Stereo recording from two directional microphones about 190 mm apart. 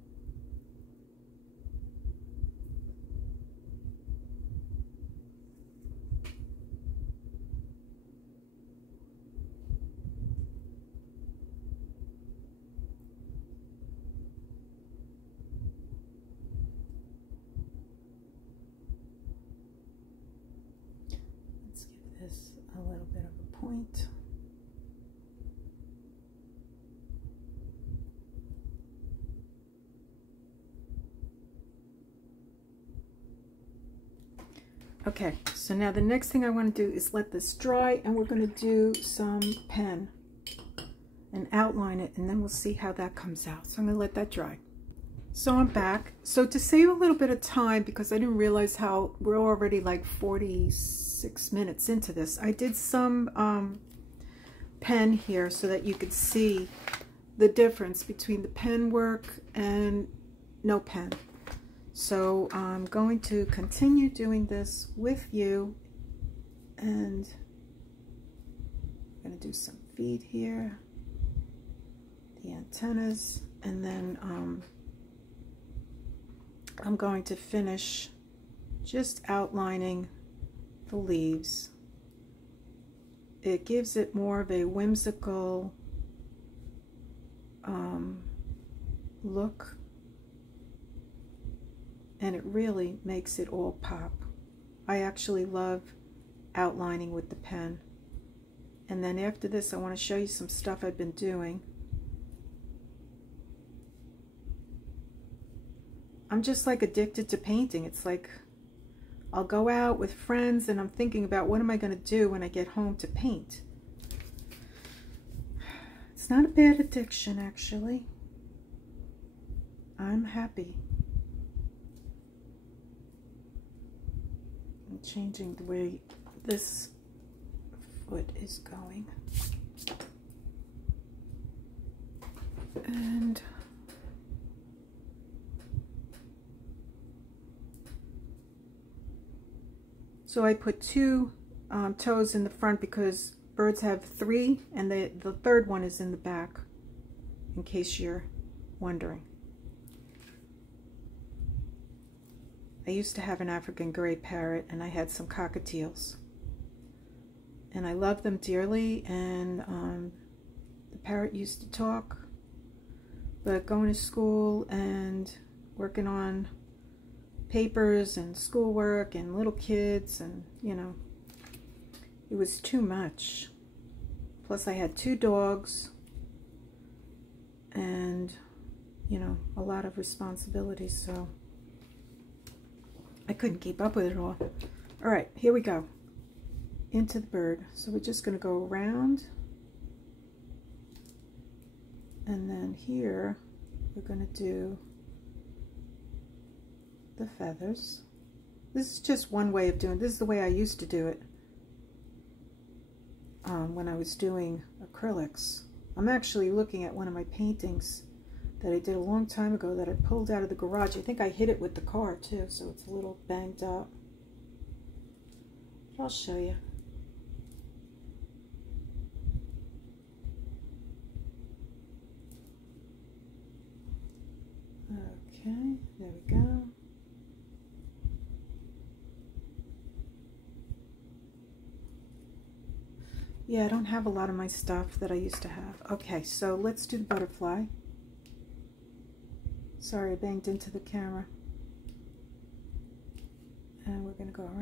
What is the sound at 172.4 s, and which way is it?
Speech, 10° left (ahead or behind).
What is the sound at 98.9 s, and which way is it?
Speech, 5° left (ahead or behind).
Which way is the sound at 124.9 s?
15° left (ahead or behind).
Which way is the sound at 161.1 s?
5° left (ahead or behind).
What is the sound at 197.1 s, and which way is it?
Speech, 15° left (ahead or behind).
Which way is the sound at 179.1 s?
10° left (ahead or behind).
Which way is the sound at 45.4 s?
Centre (ahead or behind).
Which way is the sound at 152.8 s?
5° left (ahead or behind).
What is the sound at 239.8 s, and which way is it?
Speech, 20° left (ahead or behind).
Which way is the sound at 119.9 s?
15° left (ahead or behind).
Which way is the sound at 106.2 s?
5° left (ahead or behind).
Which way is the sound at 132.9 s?
10° right (ahead or behind).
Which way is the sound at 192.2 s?
15° left (ahead or behind).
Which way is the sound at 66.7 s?
15° left (ahead or behind).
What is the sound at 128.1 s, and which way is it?
Speech, 20° left (ahead or behind).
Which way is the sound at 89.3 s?
5° left (ahead or behind).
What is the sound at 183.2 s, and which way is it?
Speech, 5° left (ahead or behind).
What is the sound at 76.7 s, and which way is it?
Speech, centre (ahead or behind).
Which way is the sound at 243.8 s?
10° left (ahead or behind).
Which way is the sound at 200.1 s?
15° left (ahead or behind).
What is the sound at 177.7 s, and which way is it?
Speech, 10° left (ahead or behind).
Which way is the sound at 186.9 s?
15° left (ahead or behind).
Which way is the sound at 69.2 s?
15° left (ahead or behind).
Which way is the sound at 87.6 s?
5° left (ahead or behind).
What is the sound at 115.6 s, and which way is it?
Speech, 5° left (ahead or behind).